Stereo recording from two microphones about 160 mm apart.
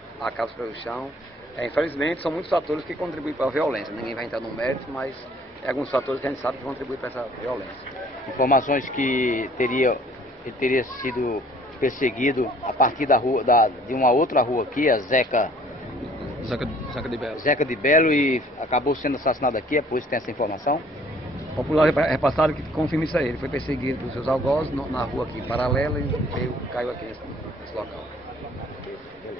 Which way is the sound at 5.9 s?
15° left (ahead or behind).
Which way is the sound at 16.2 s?
Centre (ahead or behind).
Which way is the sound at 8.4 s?
60° left (ahead or behind).